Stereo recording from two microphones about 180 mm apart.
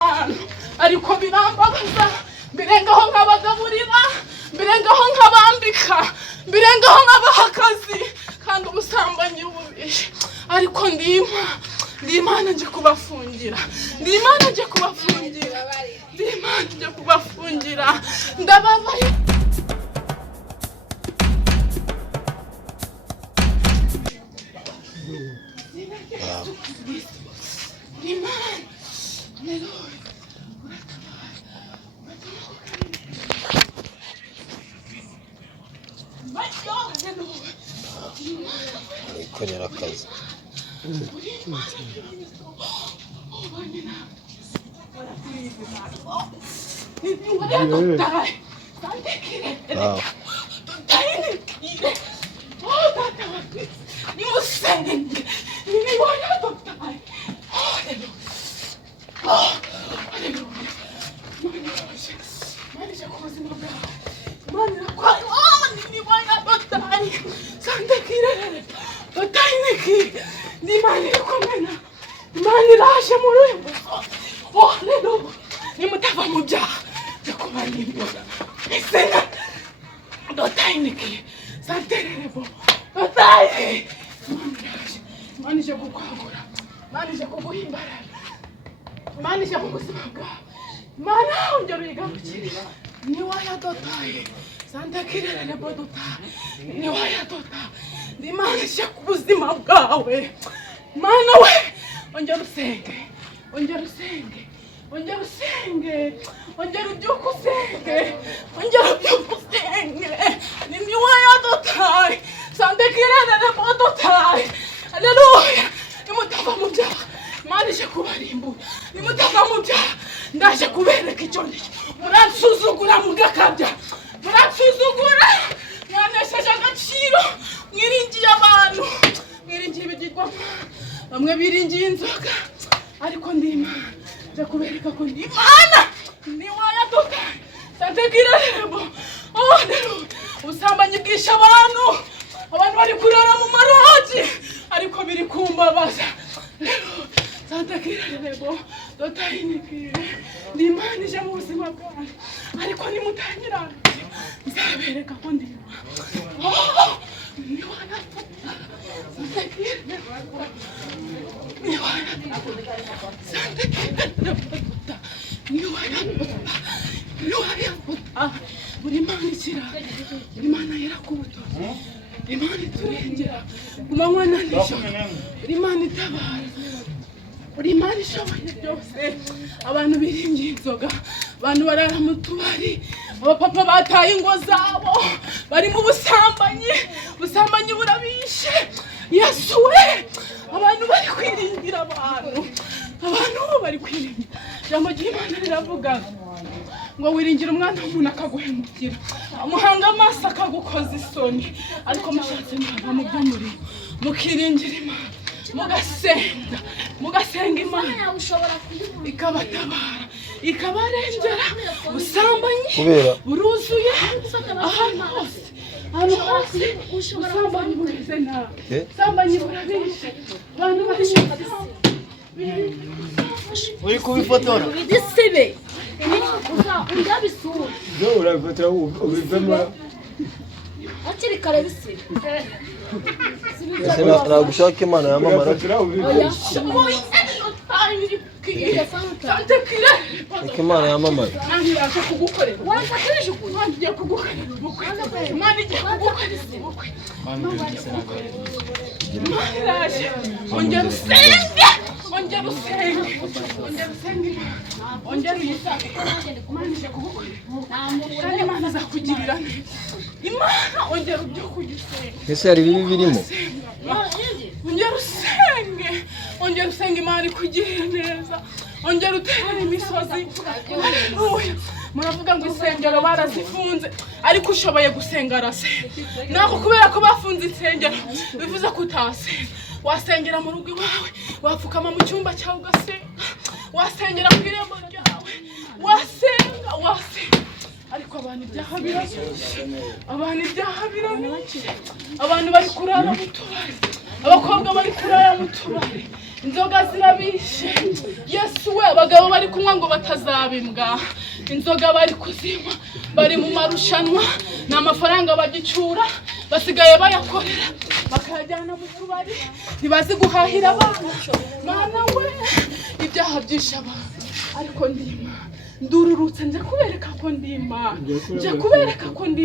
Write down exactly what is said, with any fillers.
ariko birambabaza birengaho nk'abagaburira birengaho nk'abambika birengaho nk'abaha akazi kandi ubusambanyi bubishe ariko ndima ndimana nje kubafungira ndimana nje kubafungira ndimana nje kubafungira ndababaye ikorera akazi Manija kukwagura manija kuguhimbara manija kugusimaga mana ongera uyigarukira ni wayadota sante kirere bodota ni wayadota ndi manija kubuzima bwawe mana we ongera usenge ongera usenge ongera usenge ongera ubyuka usenge ongera ubyuka usenge ni wayadota sante kirere bodota Haleluya nimutava mu byaha manije kubarimbura nimutava mu byaha ndaje kubereka icyo nicyo muransuzugura mugakabya muransuzugura mwanesheje agaciro mwiringiye abantu mwiringiye ibigirwa bamwe biringiye inzoga ariko ndimana nje kubereka ko ndimana ni wayadoka sategira rebo oh haleluya usambanye bwisha abantu abantu bari kurara mu maroji ariko biri kumbabaza satakirebo dotayiniki ndimanije mu buzima bwawe ariko nimutangira nzabereka ko ndi oh ni wana satakirebo ni wana satakirebo ni wana ni wana buri mana ikira imana yarakubuto Imani turengera ku manywa na nijoro uri Imana itabara uri Imana ishoboye byose abantu biringiye inzoga abantu barara mu tubari abapapa bataye ingo zabo bari mu busambanyi busambanyi burabishe Yesu we abantu bari kwiringira abantu abantu bari kwiringira jambo ry'Imana riravuga ngo wiringira umwana w'umuntu akaguhemukira amuhanga amaso akagukoza isoni ariko mushatse mwava mu byo muri mukiringira Imana mugasenga mugasenga Imana ikabatabara ikabarengera ubusambanyi buruzuye ahantu hose ahantu hose ubusambanyi burize nabi ubusambanyi burabishe abantu bari uri kubifotora bidisibe uza undabisura yo urafotora ubivemo akiri kare bisibe Sena nagushaka Imana ya mama Ike Imana ya mama Ngira kugukorera wanza kije kugiye kugukorera Imana ije kugukorera Ongera usenge ongera usenge ongera usenge ongera uyisake Imana ije kugukorera Imana za kugirira Imana ongera ubyo kugisenga Ese ari bibi birimo ongera usenge ongera usenge Imana kugirira neza ongera utere imisozi muravuga ngo isengero barazifunze ariko ushoboye gusenga arasenga nako kubera ko bafunze insengero bivuze ko utasenga wasengera mu rugo iwawe wapfukama mu cyumba cyawe ugasenga wasengera ku irembo ryawe wasenga wasenga ariko abantu ibyaha birabishe abantu ibyaha birabishe abantu bari kurara mu tubari abakobwa bari kurara mu tubari inzoga zirabishe Yesu we abagabo bari kunywa ngo batazabimbwa inzoga bari kuzinywa bari mu marushanwa n'amafaranga bagicura basigaye bayakorera bakajyana mu tubari ntibazi guhahira abana Mana we ibyaha byishe abantu ariko ndima ndururutse nje kubereka ko ndima nje kubereka ko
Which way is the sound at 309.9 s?
Centre (ahead or behind).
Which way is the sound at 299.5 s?
10° left (ahead or behind).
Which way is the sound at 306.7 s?
5° left (ahead or behind).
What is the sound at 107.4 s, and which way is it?
Speech, 10° left (ahead or behind).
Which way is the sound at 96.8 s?
10° left (ahead or behind).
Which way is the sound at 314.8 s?
10° right (ahead or behind).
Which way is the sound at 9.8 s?
5° left (ahead or behind).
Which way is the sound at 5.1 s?
5° left (ahead or behind).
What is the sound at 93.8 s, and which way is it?
Speech, 20° left (ahead or behind).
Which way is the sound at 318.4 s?
10° right (ahead or behind).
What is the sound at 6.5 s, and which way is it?
A man's voice, centre (ahead or behind).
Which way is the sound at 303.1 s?
5° left (ahead or behind).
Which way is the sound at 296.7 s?
10° left (ahead or behind).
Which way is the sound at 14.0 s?
10° left (ahead or behind).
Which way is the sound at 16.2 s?
5° left (ahead or behind).